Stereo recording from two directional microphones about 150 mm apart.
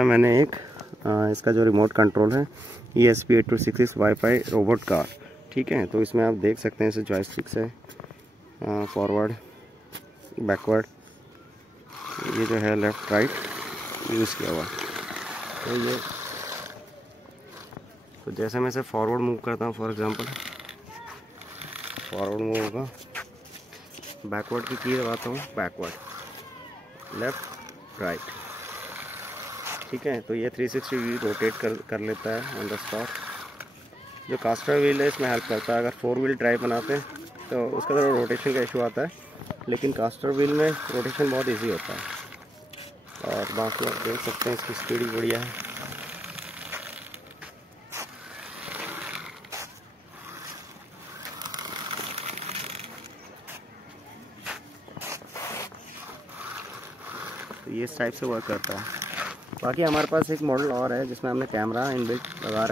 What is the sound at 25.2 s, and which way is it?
Speech, 15° left (ahead or behind).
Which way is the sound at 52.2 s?
45° right (ahead or behind).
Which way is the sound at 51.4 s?
30° right (ahead or behind).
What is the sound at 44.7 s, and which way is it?
Boiling, 15° right (ahead or behind).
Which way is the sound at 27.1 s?
15° right (ahead or behind).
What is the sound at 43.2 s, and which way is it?
Speech, 15° right (ahead or behind).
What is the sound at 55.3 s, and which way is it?
Sanding, 20° left (ahead or behind).